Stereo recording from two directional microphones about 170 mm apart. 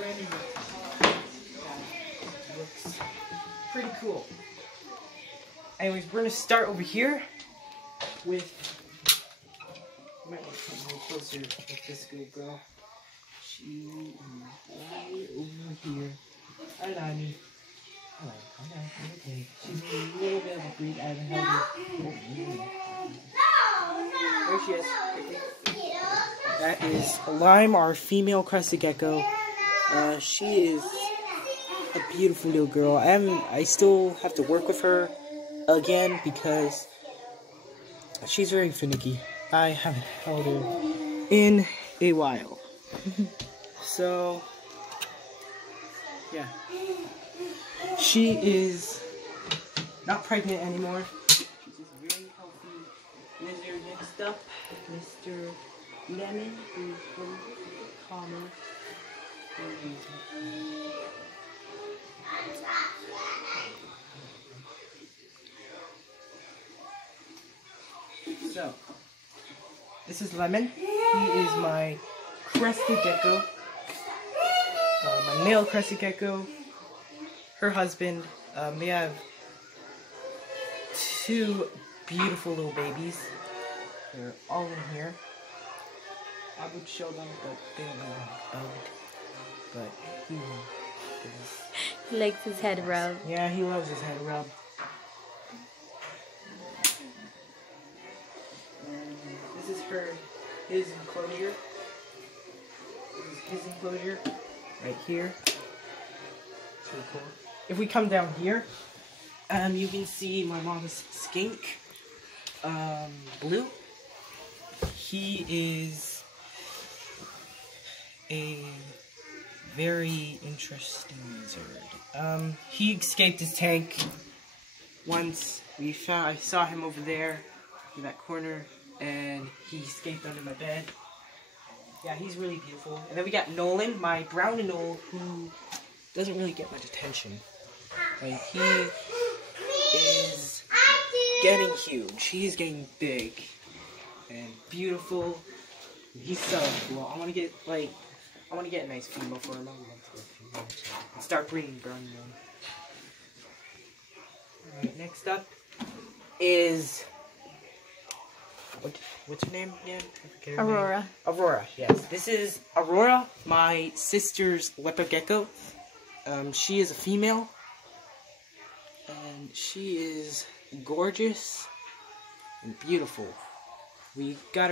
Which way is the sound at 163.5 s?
35° left (ahead or behind).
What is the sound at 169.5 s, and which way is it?
Speech, 30° left (ahead or behind).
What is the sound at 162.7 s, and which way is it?
Speech, 20° left (ahead or behind).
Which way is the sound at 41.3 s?
15° left (ahead or behind).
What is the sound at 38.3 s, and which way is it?
Speech, 35° left (ahead or behind).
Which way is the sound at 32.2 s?
40° left (ahead or behind).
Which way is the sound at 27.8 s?
35° left (ahead or behind).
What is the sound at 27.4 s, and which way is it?
Speech, 55° left (ahead or behind).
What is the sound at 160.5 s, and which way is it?
Speech, 10° left (ahead or behind).